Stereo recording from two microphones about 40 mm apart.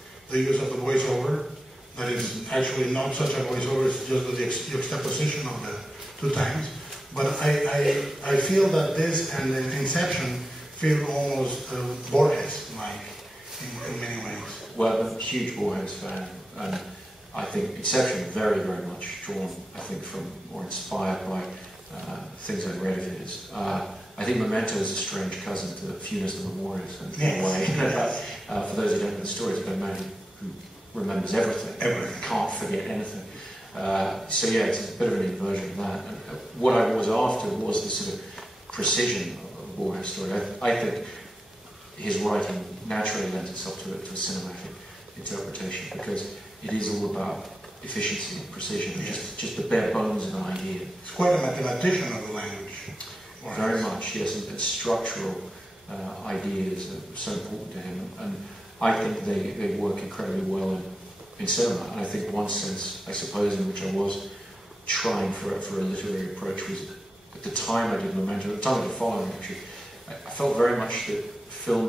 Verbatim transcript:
They use as a voiceover. That is actually not such a voiceover, it's just the juxtaposition of the two times. But I, I, I feel that this and the Inception feel almost uh, Borges-like in, in many ways. Well, I'm a huge Borges fan, and I think Inception very, very much drawn, I think, from or inspired by uh, things I've read of his. Uh, I think Memento is a strange cousin to Funes and Memorias in yes. a way. uh, for those who don't know the story, it's about a man who remembers everything, everything. Can't forget anything. Uh, so yeah, it's a bit of an inversion of that. And what I was after was the sort of precision of a Borges story. I, I think his writing naturally lends itself to a, to a cinematic interpretation, because it is all about efficiency and precision, and just, just the bare bones of an idea. It's quite a mathematician of the language. Very much, yes, and, and structural uh, ideas are so important to him. And I think they, they work incredibly well in, in cinema. And I think one sense, I suppose, in which I was trying for, for a literary approach was, at the time I did Memento, at the time of the following actually, I, I felt very much that film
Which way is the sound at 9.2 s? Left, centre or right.
Centre.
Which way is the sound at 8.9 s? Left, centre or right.
Centre.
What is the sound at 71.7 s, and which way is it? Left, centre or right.
Speech, centre.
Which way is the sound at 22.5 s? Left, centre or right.
Centre.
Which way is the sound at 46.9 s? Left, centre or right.
Centre.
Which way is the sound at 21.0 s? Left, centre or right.
Centre.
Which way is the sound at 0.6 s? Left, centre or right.
Centre.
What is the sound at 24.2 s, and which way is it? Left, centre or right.
A man's voice, centre.